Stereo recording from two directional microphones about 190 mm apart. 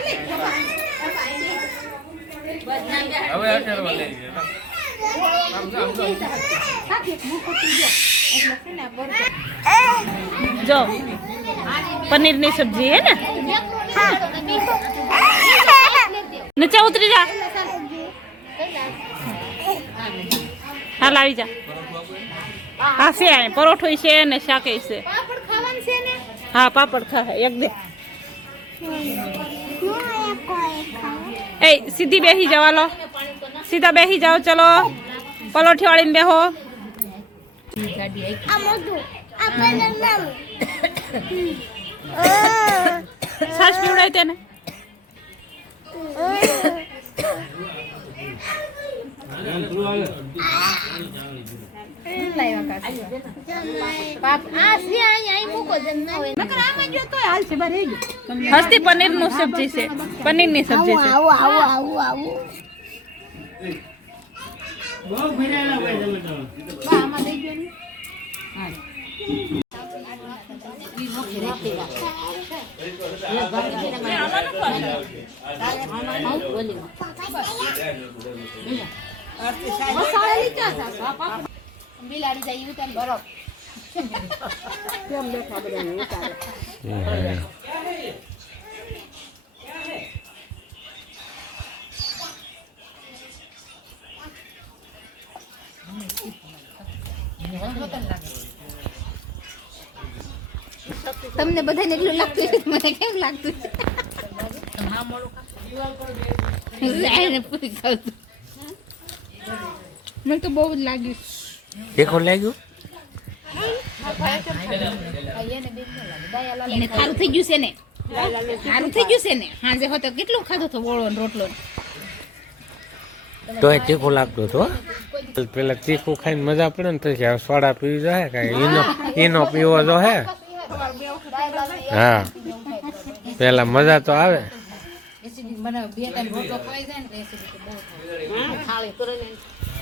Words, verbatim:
હવે અઠારવા લઈ ગયા જો પનીર ની સબ્જી હે ને નીચે ઉતરી જા હાલ આવી જા હા છે પરોઠો છે ને શાક છે હા પાપડ ખા એક દે એ સીધી બેસી જાવ લો સીધા બેસી જાઓ ચલો પલોઠી વાળીને બેહો સાસ પીવડાય તેને હસ્તી પનીર નું સબ્જી છે પનીર ની સબ્જી છે બિલાડી જાય ઉતારી બરોબર કેમ બેઠા બધા ઉતારે તમને બધાને એટલું લાગતું છે મને કેમ લાગતું છે હા મોળો લાઈને પૂરી ખાતું મને તો બહુ જ લાગ્યું દેખો લાગ્યું એને ખારું થઈ ગયું છે ને ખારું થઈ ગયું છે ને હાજે હતો કેટલું ખાધો હતો ઓળો ને રોટલો તો એ તીખું લાગતું હતો પેલા તીખું ખાઈને મજા પડે ને પછી સોડા પીવી જાય કઈ ઈનો ઈનો પીવો જો હે હા પેલા મજા તો આવે બનાવ બે ટાઈમ રોટલો ખાઈ જાય ને થાળી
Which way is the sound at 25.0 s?
55° right (ahead or behind).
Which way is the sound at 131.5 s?
Centre (ahead or behind).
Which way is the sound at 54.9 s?
65° left (ahead or behind).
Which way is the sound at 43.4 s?
30° left (ahead or behind).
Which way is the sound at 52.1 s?
55° left (ahead or behind).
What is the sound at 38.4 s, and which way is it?
A child's voice, 60° left (ahead or behind).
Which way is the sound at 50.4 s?
55° left (ahead or behind).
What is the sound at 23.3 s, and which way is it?
A woman's voice, 5° right (ahead or behind).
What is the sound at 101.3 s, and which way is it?
Speech, 15° left (ahead or behind).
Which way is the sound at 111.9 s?
15° left (ahead or behind).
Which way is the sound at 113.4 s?
35° left (ahead or behind).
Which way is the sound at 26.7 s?
15° left (ahead or behind).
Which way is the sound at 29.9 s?
10° right (ahead or behind).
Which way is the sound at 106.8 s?
30° left (ahead or behind).